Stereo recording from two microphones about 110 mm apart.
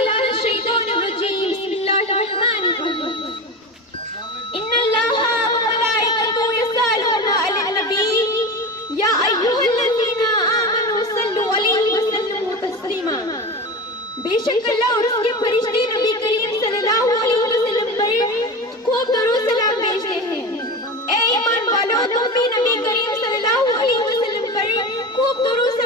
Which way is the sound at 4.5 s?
50° left (ahead or behind).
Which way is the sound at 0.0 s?
50° left (ahead or behind).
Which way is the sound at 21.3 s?
35° left (ahead or behind).